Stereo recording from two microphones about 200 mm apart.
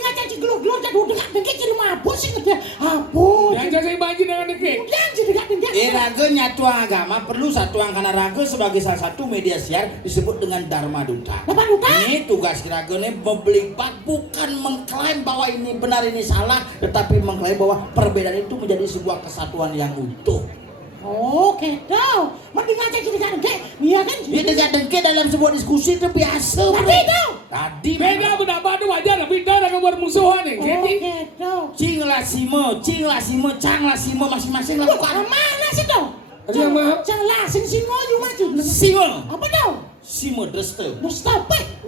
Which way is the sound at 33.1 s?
25° right (ahead or behind).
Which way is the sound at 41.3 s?
25° right (ahead or behind).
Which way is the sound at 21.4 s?
25° right (ahead or behind).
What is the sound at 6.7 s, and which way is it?
A woman's voice, 25° right (ahead or behind).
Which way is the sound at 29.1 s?
30° left (ahead or behind).